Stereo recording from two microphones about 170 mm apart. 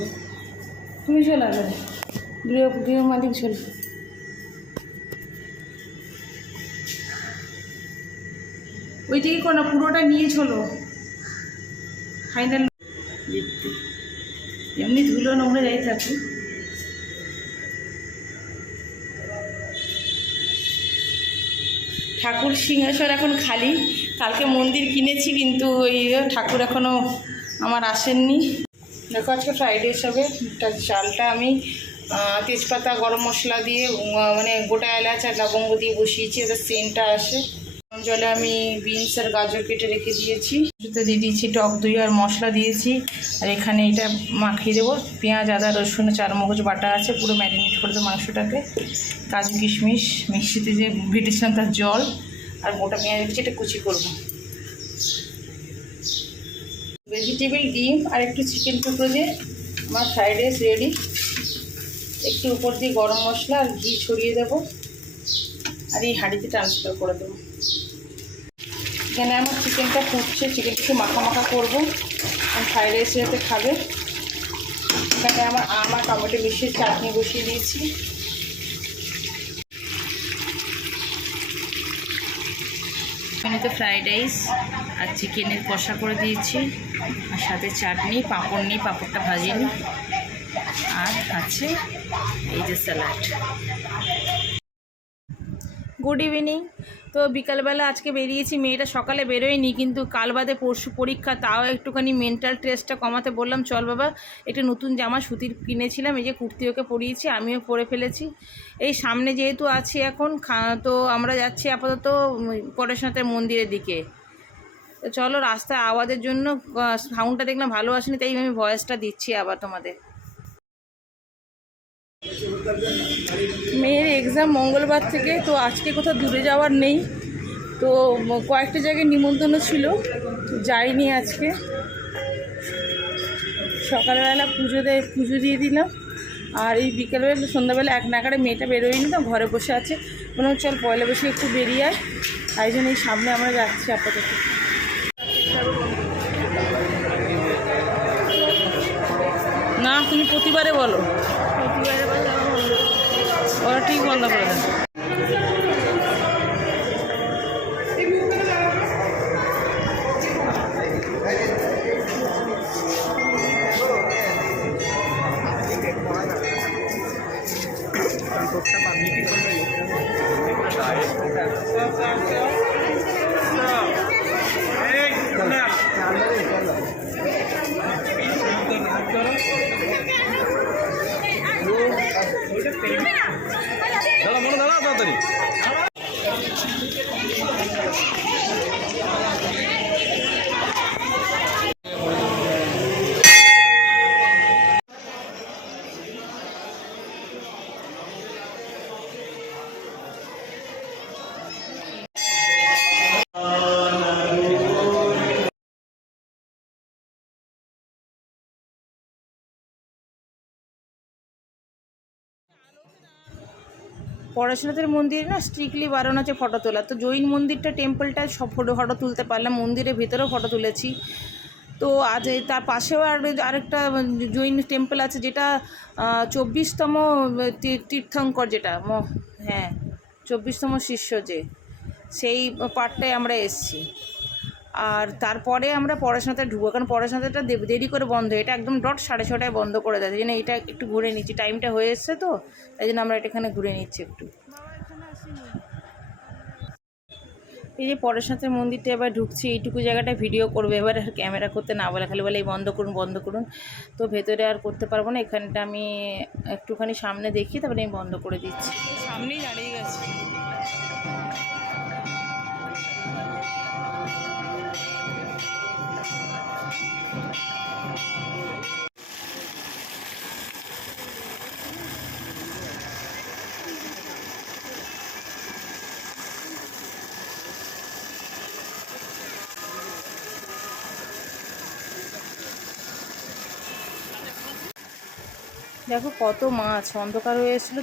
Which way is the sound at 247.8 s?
10° left (ahead or behind).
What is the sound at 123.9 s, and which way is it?
A woman's voice, 10° right (ahead or behind).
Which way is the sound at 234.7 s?
20° left (ahead or behind).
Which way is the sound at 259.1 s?
Centre (ahead or behind).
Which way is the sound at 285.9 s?
10° left (ahead or behind).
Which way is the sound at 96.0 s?
10° left (ahead or behind).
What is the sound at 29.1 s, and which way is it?
Speech, 15° right (ahead or behind).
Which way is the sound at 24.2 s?
10° right (ahead or behind).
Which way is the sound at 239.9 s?
15° left (ahead or behind).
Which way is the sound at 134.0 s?
5° right (ahead or behind).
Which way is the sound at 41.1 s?
5° right (ahead or behind).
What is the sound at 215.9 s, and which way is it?
Speech, 15° left (ahead or behind).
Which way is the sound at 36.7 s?
10° right (ahead or behind).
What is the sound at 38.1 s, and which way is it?
A woman's voice, centre (ahead or behind).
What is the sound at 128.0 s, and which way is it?
Speech, 10° right (ahead or behind).